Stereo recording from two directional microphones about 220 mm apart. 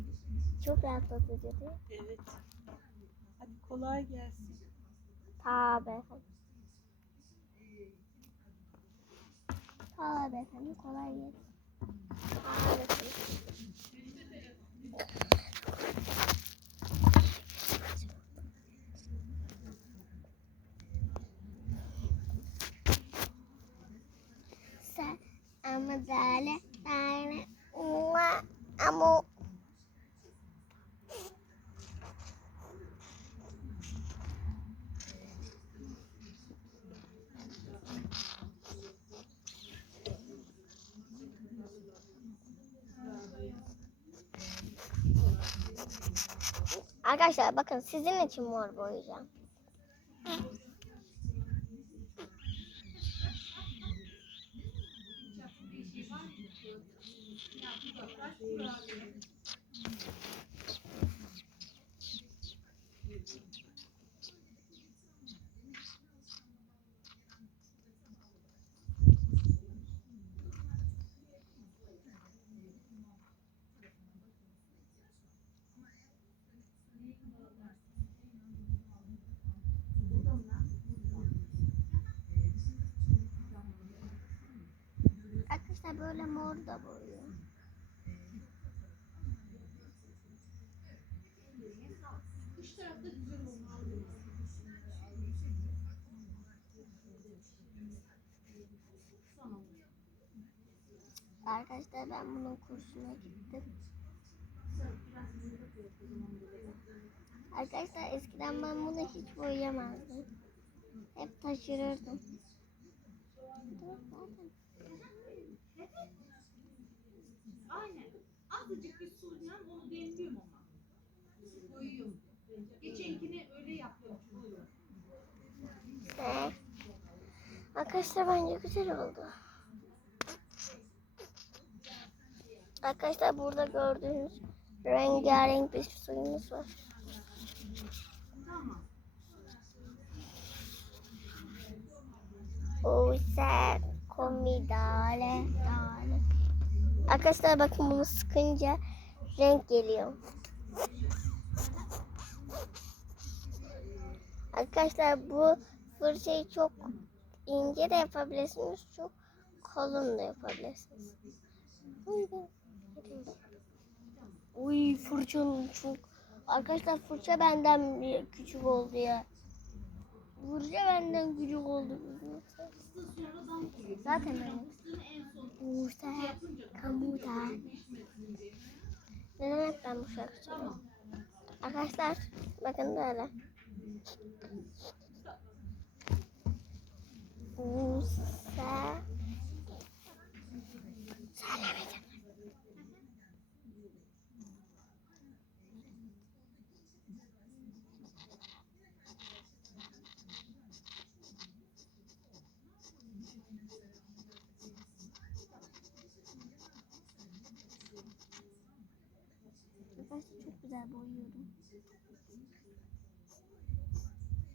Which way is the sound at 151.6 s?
5° right (ahead or behind).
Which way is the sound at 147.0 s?
10° right (ahead or behind).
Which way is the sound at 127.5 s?
10° right (ahead or behind).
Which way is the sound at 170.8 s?
20° left (ahead or behind).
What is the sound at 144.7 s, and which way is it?
Child singing, 10° left (ahead or behind).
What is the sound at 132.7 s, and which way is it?
A child's voice, 5° right (ahead or behind).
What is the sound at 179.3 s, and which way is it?
A child's voice, centre (ahead or behind).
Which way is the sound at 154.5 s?
10° right (ahead or behind).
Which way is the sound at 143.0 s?
5° right (ahead or behind).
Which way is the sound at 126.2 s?
10° right (ahead or behind).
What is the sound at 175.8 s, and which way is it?
A child's voice, 5° left (ahead or behind).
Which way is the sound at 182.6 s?
15° right (ahead or behind).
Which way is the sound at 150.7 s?
Centre (ahead or behind).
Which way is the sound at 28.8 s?
5° right (ahead or behind).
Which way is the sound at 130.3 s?
5° right (ahead or behind).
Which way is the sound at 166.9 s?
20° left (ahead or behind).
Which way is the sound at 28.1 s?
10° left (ahead or behind).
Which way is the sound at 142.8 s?
Centre (ahead or behind).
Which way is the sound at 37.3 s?
Centre (ahead or behind).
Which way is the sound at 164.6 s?
10° left (ahead or behind).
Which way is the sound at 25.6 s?
30° left (ahead or behind).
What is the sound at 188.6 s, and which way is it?
Speech, 10° right (ahead or behind).